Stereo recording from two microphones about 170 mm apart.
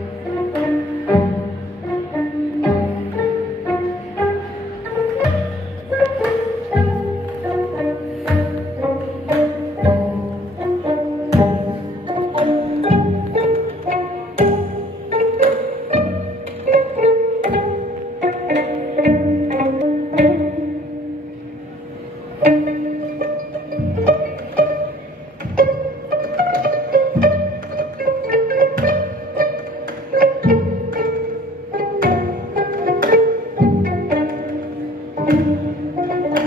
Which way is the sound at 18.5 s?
45° right (ahead or behind).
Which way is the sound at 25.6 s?
55° right (ahead or behind).